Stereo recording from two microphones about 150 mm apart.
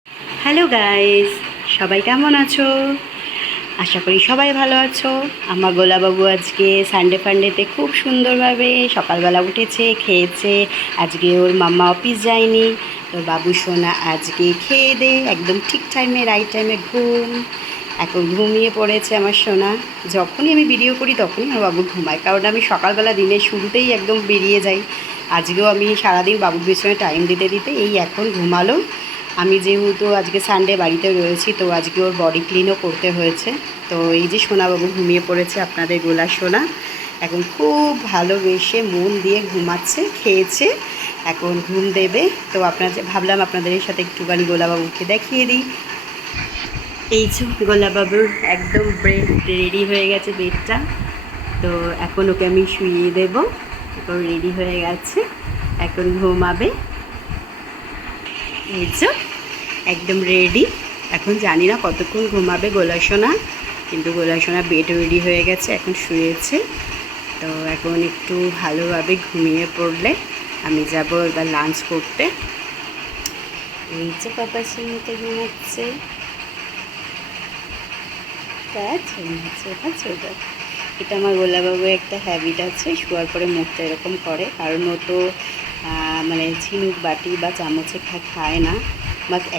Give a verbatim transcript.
Hello guys, সবাই কেমন আছো? আশা করি সবাই ভালো আছো। আমার গোলাবাবু আজকে সানডে ফান্ডেতে খুব সুন্দরভাবে সকালবেলা উঠেছে, খেয়েছে। আজকে ওর মাম্মা অফিস যায়নি, তোর বাবু সোনা আজকে খেয়ে দে একদম ঠিক টাইমে, রাইট টাইমে ঘুম। এখন ঘুমিয়ে পড়েছে আমার সোনা। যখনই আমি ভিডিও করি তখনই আমার বাবু ঘুমায়, কারণ আমি সকালবেলা দিনের শুরুতেই একদম বেরিয়ে যাই। আজকেও আমি সারাদিন বাবুর পিছনে টাইম দিতে দিতে এই এখন ঘুমালো। আমি যেহেতু আজকে সানডে বাড়িতে রয়েছি, তো আজকে ওর বডি ক্লিনও করতে হয়েছে। তো এই যে সোনাবাবু ঘুমিয়ে পড়েছে, আপনাদের গোলা সোনা এখন খুব ভালোবেসে মন দিয়ে ঘুমাচ্ছে, খেয়েছে, এখন ঘুম দেবে। তো আপনাদের ভাবলাম আপনাদের সাথে একটুখানি গোলাবাবুকে দেখিয়ে দিই। এই যে গোলাবাবুর একদম বেড রেডি হয়ে গেছে বেডটা। তো এখন ওকে আমি শুইয়ে দেব। এখন রেডি হয়ে গেছে, এখন ঘুমাবে। এই যে একদম রেডি। এখন জানি না কতক্ষণ ঘুমাবে গোলা সোনা, কিন্তু গোলা সোনা বেড রেডি হয়ে গেছে, এখন শুয়েছে। তো এখন একটু ভালোভাবে ঘুমিয়ে পড়লে আমি যাব এবার লাঞ্চ করতে। এই যে পাপার সঙ্গে ঘুমাচ্ছে, এটা আমার গোলাবাবু একটা হ্যাবিট আছে, শোয়ার পরে মুখটা এরকম করে। কারণ ও তো মানে ঝিনুক বাটি বা চামচে খায় না, বা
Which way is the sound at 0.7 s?
5° left (ahead or behind).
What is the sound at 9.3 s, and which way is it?
Speech, 10° left (ahead or behind).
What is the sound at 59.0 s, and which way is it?
Speech, centre (ahead or behind).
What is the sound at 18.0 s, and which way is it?
Speech, 15° left (ahead or behind).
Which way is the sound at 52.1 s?
20° right (ahead or behind).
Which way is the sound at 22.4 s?
10° left (ahead or behind).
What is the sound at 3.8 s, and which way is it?
Speech, 20° left (ahead or behind).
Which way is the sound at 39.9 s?
15° left (ahead or behind).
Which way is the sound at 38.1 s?
15° left (ahead or behind).